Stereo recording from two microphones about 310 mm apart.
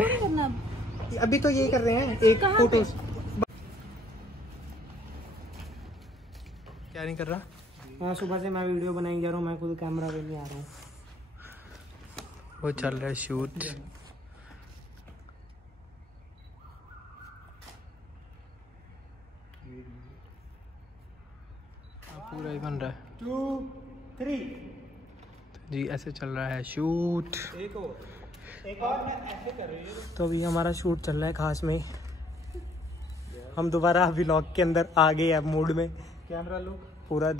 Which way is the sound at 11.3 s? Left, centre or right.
Centre.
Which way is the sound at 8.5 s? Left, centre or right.
Centre.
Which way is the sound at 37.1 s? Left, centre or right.
Centre.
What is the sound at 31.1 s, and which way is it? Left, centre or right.
Speech, centre.